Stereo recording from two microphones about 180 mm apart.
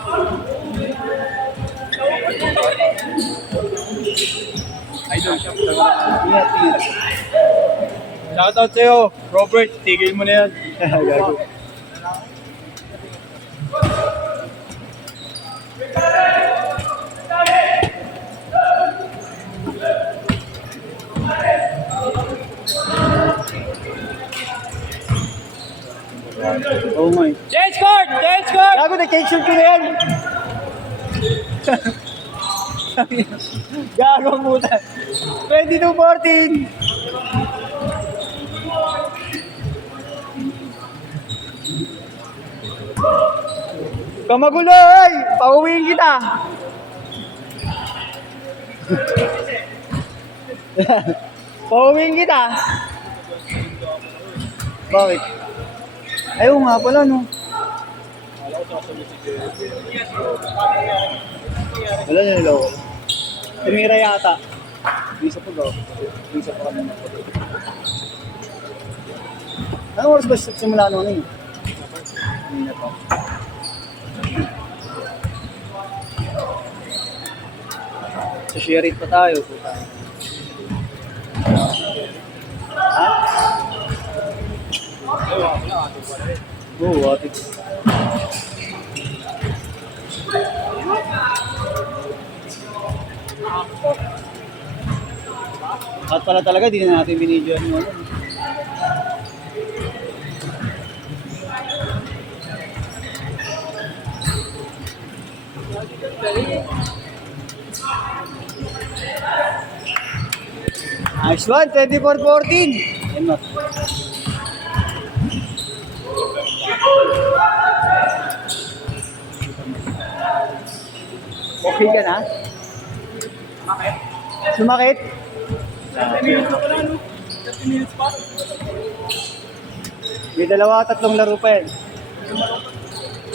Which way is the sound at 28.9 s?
15° left (ahead or behind).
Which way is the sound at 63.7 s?
35° left (ahead or behind).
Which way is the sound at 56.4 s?
15° left (ahead or behind).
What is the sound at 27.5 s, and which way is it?
A man's voice, 10° right (ahead or behind).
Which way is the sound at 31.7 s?
Centre (ahead or behind).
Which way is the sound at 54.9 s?
10° left (ahead or behind).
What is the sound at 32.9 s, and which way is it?
A man's voice, 20° right (ahead or behind).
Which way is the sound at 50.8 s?
30° left (ahead or behind).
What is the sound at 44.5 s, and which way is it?
A woman's voice, 30° left (ahead or behind).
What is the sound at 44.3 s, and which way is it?
Speech, 35° left (ahead or behind).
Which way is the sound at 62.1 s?
30° left (ahead or behind).